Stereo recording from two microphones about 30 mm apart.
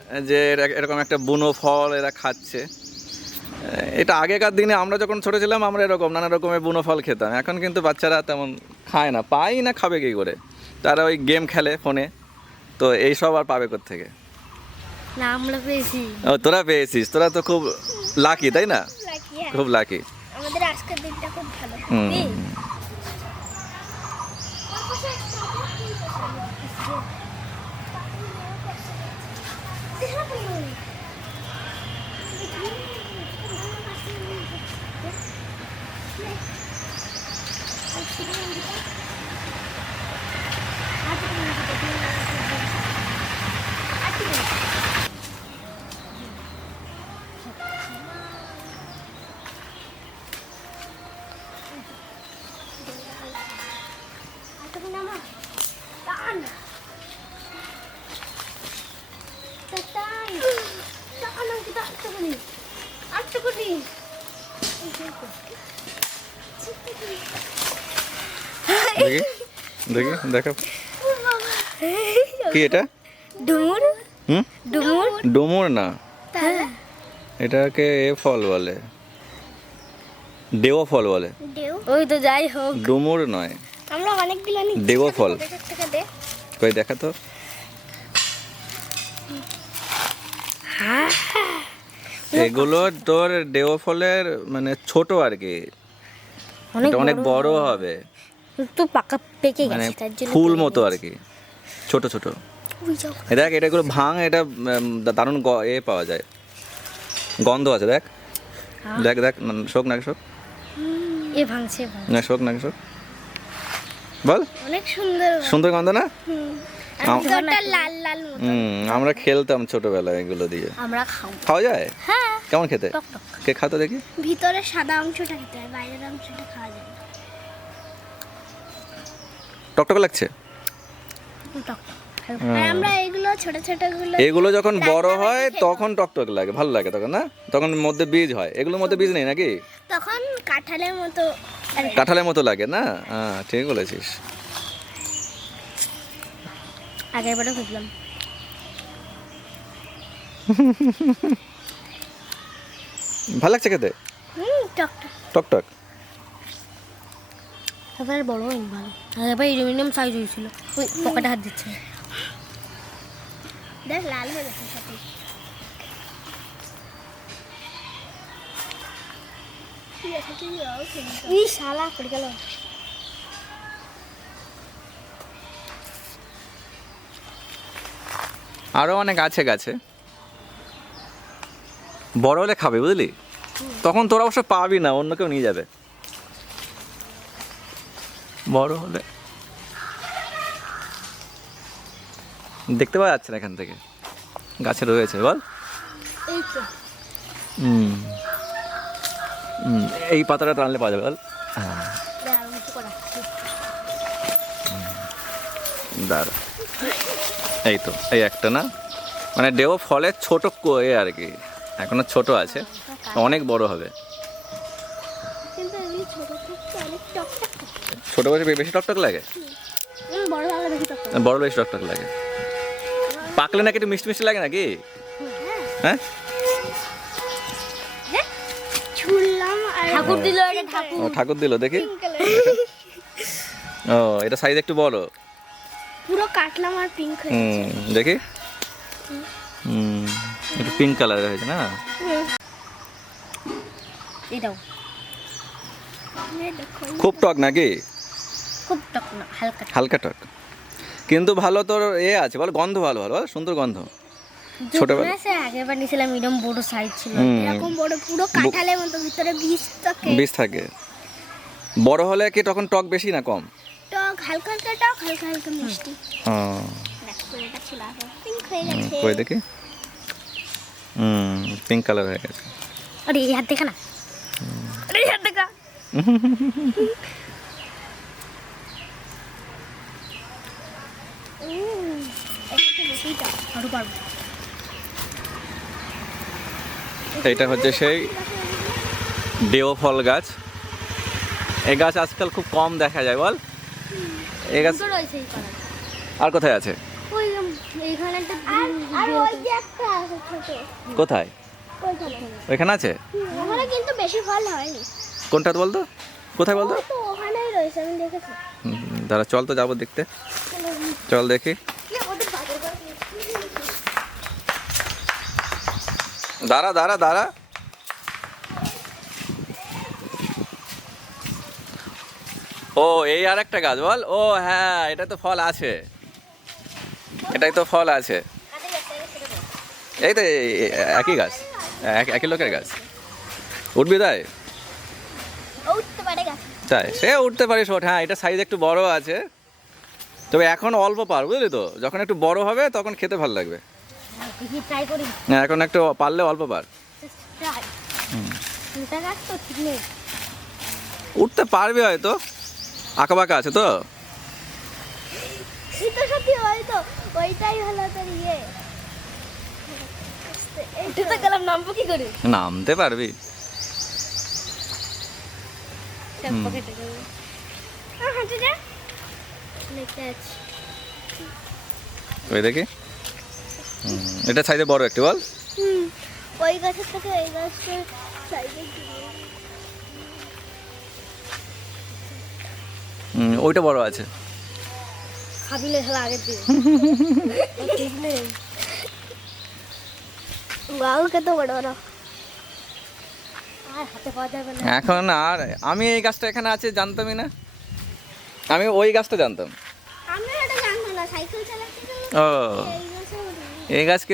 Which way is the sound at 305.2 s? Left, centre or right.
Centre.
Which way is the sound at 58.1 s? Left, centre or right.
Centre.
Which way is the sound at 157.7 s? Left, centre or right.
Right.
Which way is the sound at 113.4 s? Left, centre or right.
Centre.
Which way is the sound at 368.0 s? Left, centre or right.
Right.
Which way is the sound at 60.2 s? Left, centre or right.
Centre.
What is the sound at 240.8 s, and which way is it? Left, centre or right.
Speech, centre.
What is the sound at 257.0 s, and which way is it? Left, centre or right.
Speech, centre.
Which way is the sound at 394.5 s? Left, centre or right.
Centre.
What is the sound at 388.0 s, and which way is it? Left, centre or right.
Speech, right.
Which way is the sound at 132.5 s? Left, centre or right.
Left.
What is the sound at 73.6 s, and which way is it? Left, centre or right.
Speech, centre.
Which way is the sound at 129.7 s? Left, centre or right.
Centre.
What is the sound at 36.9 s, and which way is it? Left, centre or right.
Bird, centre.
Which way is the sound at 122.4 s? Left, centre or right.
Centre.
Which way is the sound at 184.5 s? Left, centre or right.
Right.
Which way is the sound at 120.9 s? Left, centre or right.
Right.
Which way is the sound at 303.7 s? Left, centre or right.
Right.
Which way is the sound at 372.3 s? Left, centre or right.
Centre.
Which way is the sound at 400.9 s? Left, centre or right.
Left.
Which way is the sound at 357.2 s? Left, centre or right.
Right.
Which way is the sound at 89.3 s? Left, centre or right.
Right.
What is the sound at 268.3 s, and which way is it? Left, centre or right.
A child's voice, right.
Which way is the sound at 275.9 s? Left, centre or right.
Centre.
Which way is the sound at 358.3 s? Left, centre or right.
Right.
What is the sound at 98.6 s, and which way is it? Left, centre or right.
A child's voice, centre.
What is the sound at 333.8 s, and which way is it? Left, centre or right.
A man's voice, centre.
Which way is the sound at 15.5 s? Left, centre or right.
Right.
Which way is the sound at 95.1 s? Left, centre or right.
Centre.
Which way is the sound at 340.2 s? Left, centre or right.
Centre.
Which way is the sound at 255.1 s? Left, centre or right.
Centre.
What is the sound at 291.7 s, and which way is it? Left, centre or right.
Speech, centre.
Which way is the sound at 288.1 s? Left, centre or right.
Left.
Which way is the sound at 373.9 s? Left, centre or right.
Centre.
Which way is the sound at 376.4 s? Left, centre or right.
Right.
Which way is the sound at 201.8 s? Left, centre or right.
Right.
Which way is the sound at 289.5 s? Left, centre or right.
Centre.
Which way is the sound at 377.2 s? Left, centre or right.
Right.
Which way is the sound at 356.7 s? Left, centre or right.
Right.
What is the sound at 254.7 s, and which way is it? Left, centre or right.
Speech, centre.